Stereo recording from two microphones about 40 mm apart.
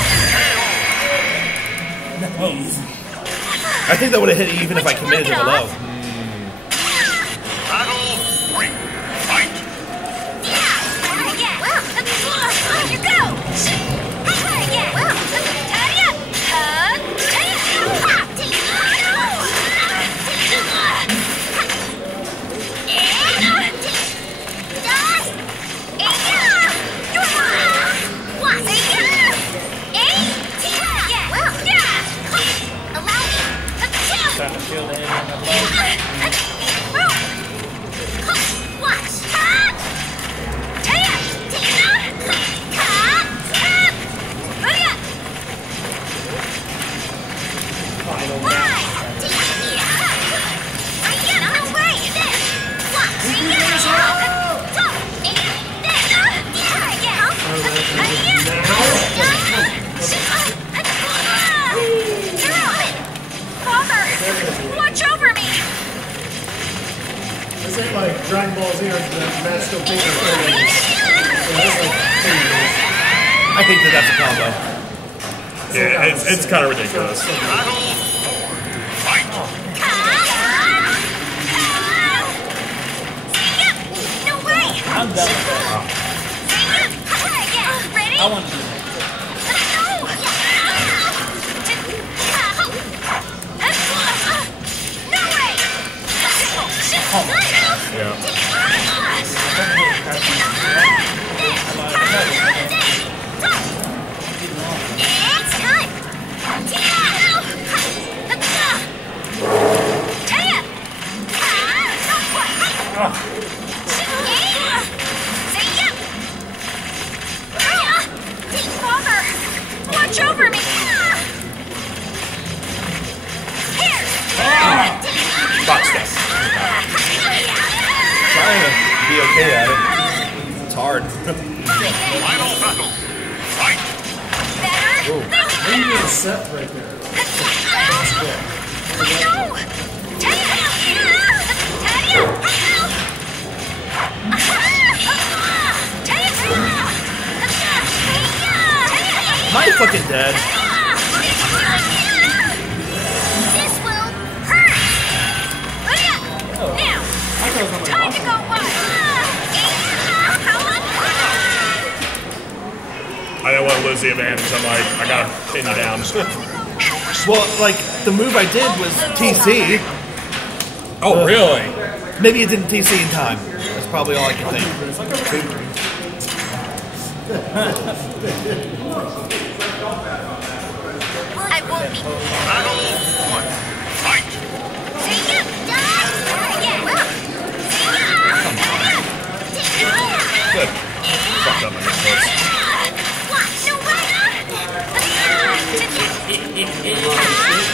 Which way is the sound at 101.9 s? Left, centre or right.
Centre.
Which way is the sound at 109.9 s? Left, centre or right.
Centre.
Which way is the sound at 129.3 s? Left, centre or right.
Centre.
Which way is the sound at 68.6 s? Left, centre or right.
Centre.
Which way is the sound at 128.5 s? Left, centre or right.
Centre.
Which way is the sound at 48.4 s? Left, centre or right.
Centre.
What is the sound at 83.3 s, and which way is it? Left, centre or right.
Music, centre.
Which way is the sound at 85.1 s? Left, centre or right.
Centre.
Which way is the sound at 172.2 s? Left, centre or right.
Left.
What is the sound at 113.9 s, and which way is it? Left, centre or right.
Music, centre.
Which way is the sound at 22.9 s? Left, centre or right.
Centre.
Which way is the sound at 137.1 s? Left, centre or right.
Centre.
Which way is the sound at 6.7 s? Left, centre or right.
Centre.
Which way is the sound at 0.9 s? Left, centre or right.
Left.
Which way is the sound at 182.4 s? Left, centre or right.
Centre.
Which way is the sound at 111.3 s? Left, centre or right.
Centre.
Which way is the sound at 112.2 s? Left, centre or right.
Centre.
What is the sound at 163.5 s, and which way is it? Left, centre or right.
Speech, centre.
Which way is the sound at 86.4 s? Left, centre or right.
Centre.